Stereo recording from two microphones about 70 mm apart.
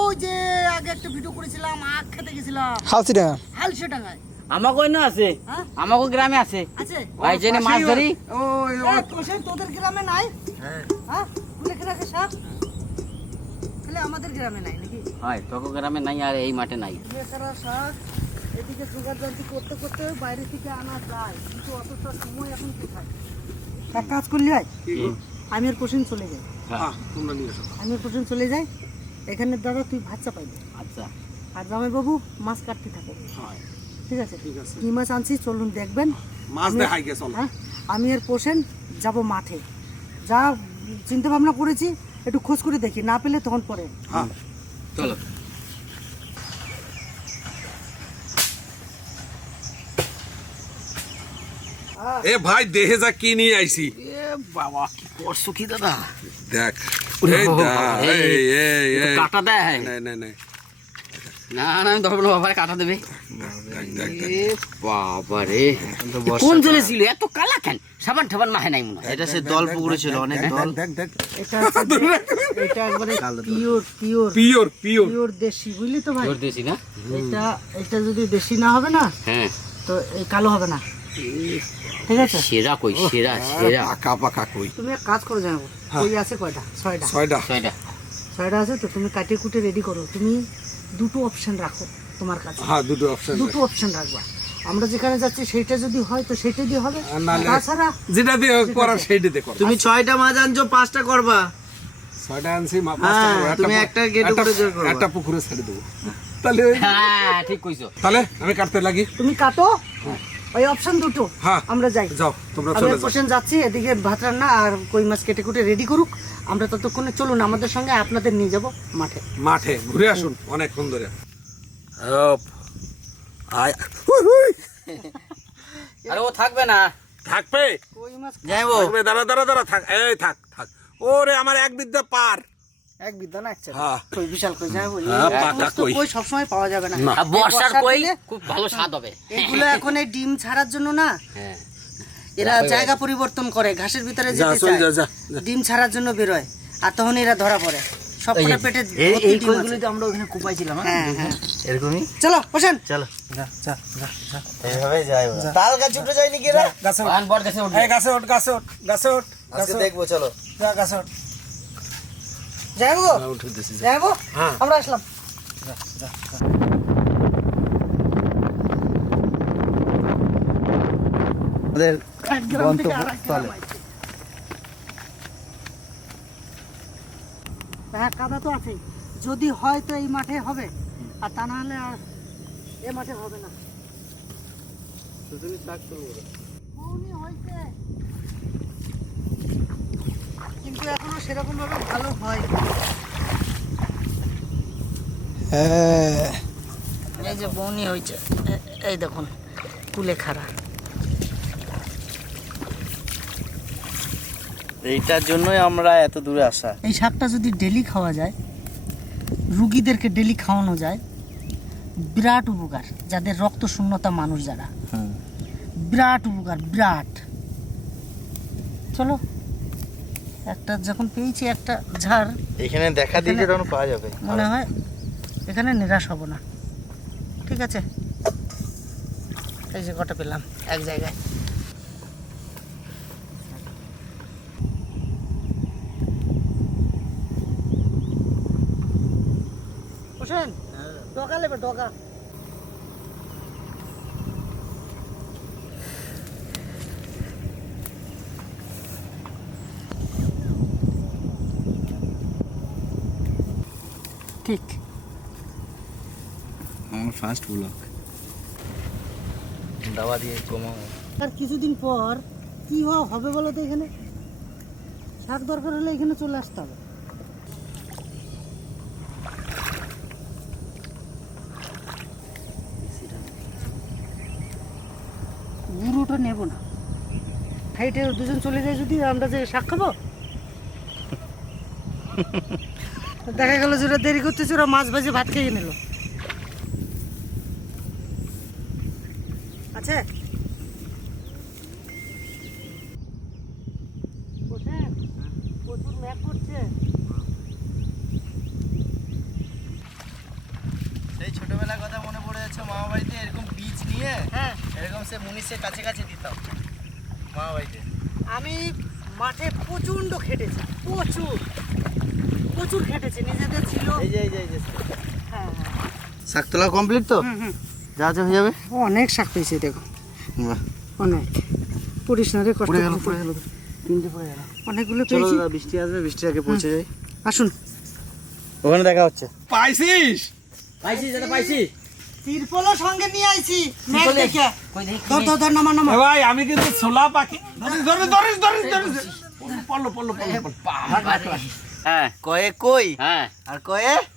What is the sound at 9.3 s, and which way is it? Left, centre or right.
Speech, left.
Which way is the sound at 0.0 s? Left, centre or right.
Centre.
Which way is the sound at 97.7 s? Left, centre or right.
Centre.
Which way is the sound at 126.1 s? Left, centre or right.
Right.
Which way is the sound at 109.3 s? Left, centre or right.
Right.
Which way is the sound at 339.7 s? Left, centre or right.
Centre.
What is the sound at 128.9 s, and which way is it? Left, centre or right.
A man's voice, left.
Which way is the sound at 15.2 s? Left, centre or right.
Centre.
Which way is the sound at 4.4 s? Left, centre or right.
Right.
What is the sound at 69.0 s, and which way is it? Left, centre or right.
Speech, centre.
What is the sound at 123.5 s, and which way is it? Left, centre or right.
A man's voice, left.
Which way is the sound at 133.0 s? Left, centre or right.
Right.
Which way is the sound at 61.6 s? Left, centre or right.
Left.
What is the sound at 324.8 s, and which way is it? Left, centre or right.
Speech, centre.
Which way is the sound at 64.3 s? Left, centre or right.
Left.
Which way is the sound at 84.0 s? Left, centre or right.
Left.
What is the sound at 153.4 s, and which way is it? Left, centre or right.
Speech, right.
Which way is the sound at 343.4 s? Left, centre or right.
Centre.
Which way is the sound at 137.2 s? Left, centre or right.
Right.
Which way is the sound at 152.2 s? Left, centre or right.
Centre.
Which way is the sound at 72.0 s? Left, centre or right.
Left.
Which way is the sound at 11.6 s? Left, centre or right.
Left.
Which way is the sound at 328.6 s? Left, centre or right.
Right.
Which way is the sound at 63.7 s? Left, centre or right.
Centre.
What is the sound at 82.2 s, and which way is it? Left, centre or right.
Speech, left.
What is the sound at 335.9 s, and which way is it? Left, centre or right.
Speech, centre.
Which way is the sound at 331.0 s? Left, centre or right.
Left.